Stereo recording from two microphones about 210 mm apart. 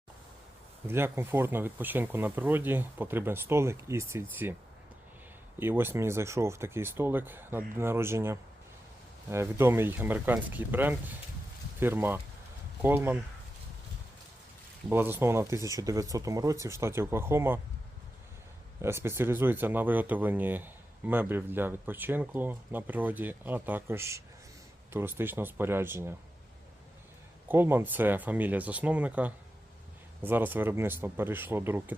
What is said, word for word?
Для комфортного відпочинку на природі потрібен столик і стільці. І ось мені зайшов такий столик на день народження. Відомий американський бренд, фірма Coleman. Була заснована в тисяча дев'ятсотому році в штаті Оклахома. Спеціалізується на виготовленні меблів для відпочинку на природі, а також туристичного спорядження. Coleman – це фамілія засновника. Зараз виробництво перейшло до рук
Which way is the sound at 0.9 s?
10° right (ahead or behind).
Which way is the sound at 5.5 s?
10° right (ahead or behind).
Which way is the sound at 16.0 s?
15° right (ahead or behind).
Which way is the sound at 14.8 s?
10° right (ahead or behind).